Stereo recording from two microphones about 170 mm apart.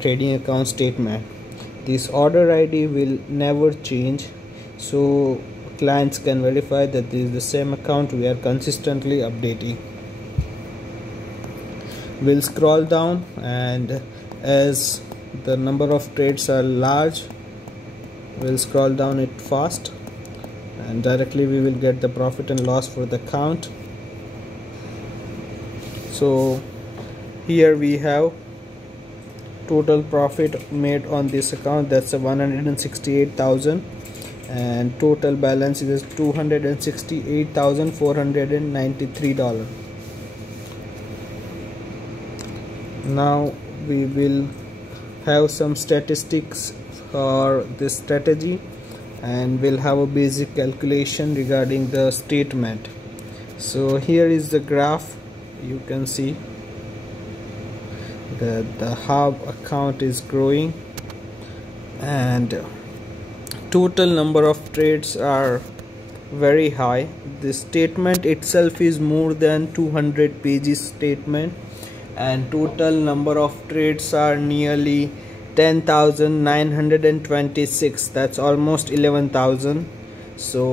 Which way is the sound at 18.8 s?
30° left (ahead or behind).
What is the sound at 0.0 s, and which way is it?
Speech, 25° left (ahead or behind).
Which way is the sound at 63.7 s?
Centre (ahead or behind).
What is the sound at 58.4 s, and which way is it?
Speech, 10° left (ahead or behind).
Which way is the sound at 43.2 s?
20° left (ahead or behind).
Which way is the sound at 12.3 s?
25° left (ahead or behind).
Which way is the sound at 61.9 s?
10° left (ahead or behind).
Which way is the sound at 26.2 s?
5° left (ahead or behind).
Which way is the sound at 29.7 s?
15° left (ahead or behind).